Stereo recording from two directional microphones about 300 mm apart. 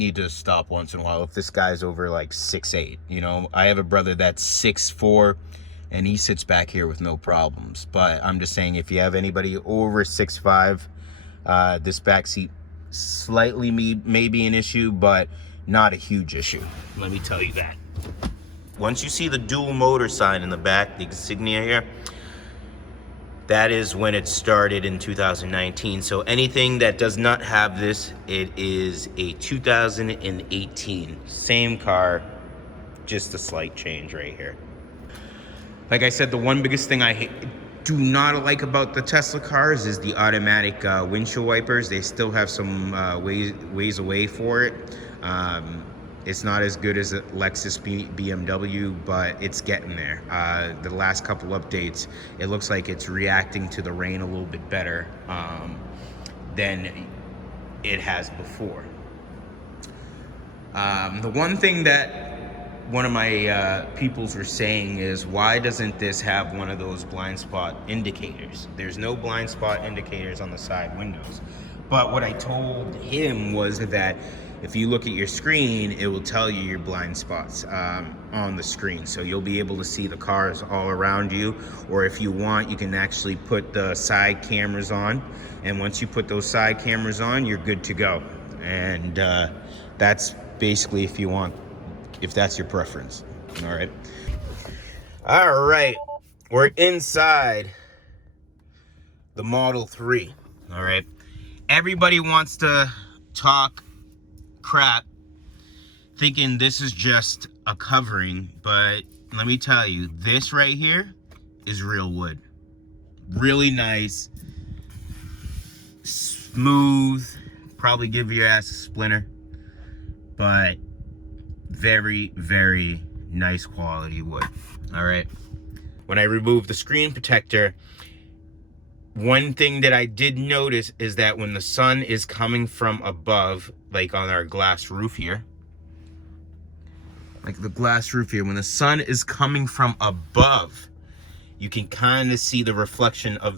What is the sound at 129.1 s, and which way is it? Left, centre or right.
Speech, centre.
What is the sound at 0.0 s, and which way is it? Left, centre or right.
Speech, centre.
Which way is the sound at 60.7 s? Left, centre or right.
Centre.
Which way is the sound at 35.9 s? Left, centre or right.
Centre.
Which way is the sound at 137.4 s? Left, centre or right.
Centre.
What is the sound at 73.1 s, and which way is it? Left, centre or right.
Speech, centre.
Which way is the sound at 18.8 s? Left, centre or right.
Centre.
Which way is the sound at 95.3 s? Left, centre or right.
Centre.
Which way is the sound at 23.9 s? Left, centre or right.
Centre.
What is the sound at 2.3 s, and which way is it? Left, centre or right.
Speech, centre.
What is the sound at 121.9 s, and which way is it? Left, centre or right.
Speech, centre.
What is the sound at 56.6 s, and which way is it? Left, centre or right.
Speech, centre.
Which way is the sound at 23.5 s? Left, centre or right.
Centre.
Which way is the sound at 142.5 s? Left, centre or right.
Centre.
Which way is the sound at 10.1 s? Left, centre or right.
Centre.